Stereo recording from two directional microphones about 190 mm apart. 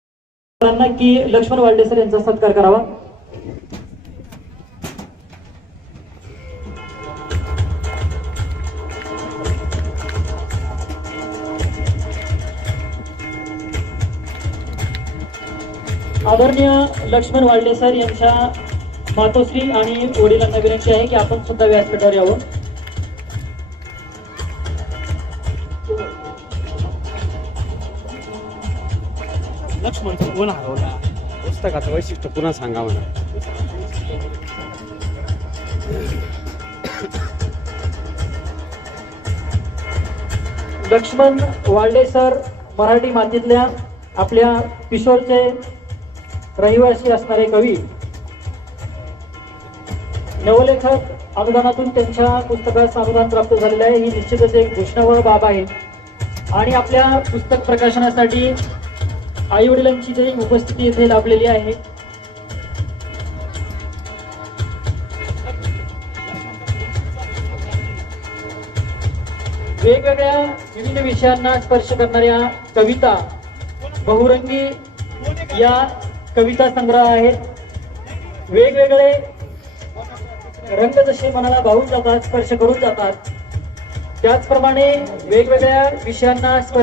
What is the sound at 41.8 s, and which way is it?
Speech, 15° left (ahead or behind).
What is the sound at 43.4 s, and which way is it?
Speech, 15° left (ahead or behind).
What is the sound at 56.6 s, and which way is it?
Speech, 15° left (ahead or behind).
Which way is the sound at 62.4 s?
25° left (ahead or behind).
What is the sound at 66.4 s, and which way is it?
Music, 20° left (ahead or behind).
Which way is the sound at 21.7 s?
25° left (ahead or behind).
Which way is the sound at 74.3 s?
20° left (ahead or behind).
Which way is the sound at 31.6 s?
5° left (ahead or behind).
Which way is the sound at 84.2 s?
20° left (ahead or behind).